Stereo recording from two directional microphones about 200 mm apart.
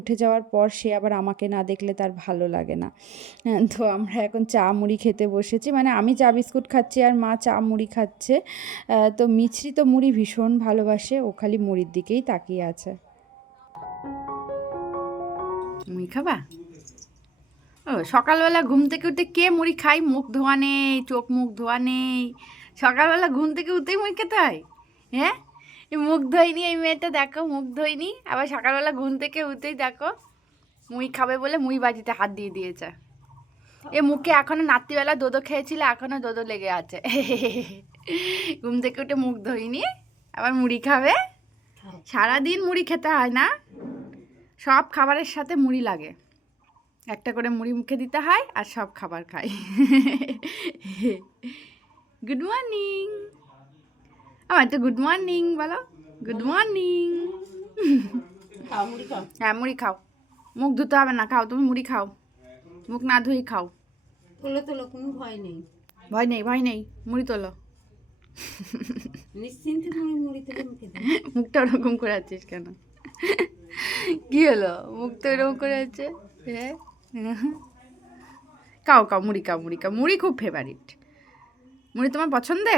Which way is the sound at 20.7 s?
Centre (ahead or behind).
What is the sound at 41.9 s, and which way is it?
A woman's voice, centre (ahead or behind).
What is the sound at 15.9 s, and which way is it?
A woman's voice, centre (ahead or behind).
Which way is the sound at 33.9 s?
5° left (ahead or behind).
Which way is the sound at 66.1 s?
15° right (ahead or behind).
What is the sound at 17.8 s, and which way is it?
A woman's voice, centre (ahead or behind).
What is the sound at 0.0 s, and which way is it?
Speech, 45° right (ahead or behind).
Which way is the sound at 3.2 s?
35° right (ahead or behind).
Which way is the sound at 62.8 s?
5° right (ahead or behind).